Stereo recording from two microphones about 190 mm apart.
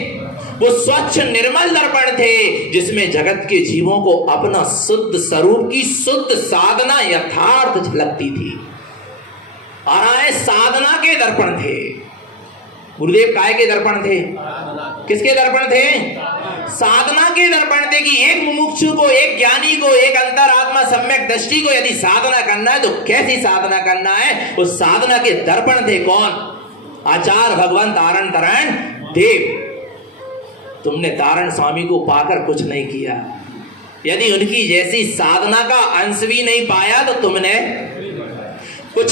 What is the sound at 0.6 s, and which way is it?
A man's voice, 45° left (ahead or behind).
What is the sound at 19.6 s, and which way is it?
Speech, 45° left (ahead or behind).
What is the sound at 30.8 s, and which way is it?
Speech, 45° left (ahead or behind).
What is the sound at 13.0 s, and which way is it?
A man's voice, 45° left (ahead or behind).